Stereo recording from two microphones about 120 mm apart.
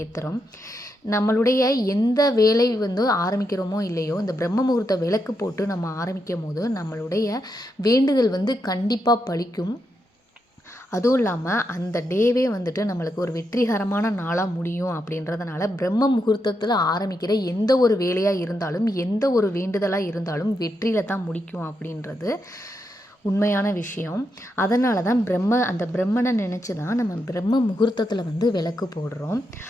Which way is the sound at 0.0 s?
25° left (ahead or behind).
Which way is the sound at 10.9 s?
25° left (ahead or behind).